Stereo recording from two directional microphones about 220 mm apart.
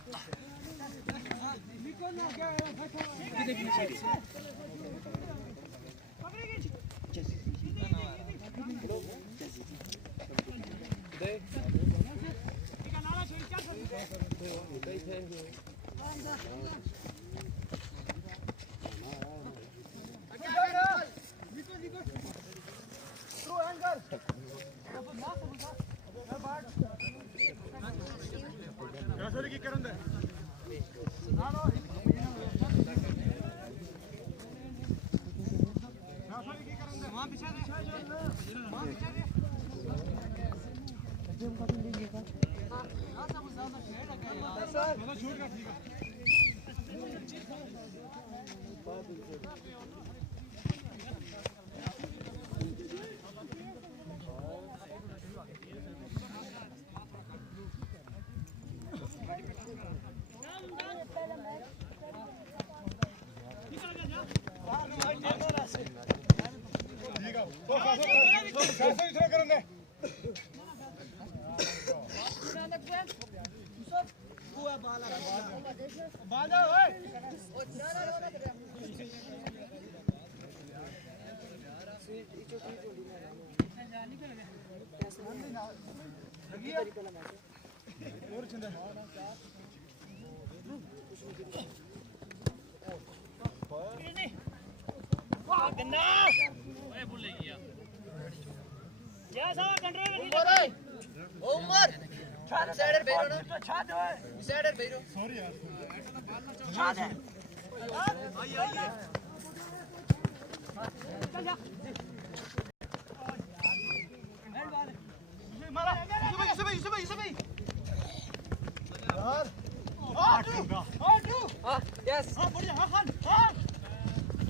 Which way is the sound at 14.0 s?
50° left (ahead or behind).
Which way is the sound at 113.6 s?
15° left (ahead or behind).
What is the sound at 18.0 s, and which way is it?
Run, 40° left (ahead or behind).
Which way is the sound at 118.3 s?
5° left (ahead or behind).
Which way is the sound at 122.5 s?
30° left (ahead or behind).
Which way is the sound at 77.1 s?
40° right (ahead or behind).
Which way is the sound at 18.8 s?
35° left (ahead or behind).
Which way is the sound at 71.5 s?
45° left (ahead or behind).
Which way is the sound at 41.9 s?
15° left (ahead or behind).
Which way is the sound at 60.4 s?
25° left (ahead or behind).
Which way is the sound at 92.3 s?
45° right (ahead or behind).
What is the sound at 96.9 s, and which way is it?
Vehicle, 5° right (ahead or behind).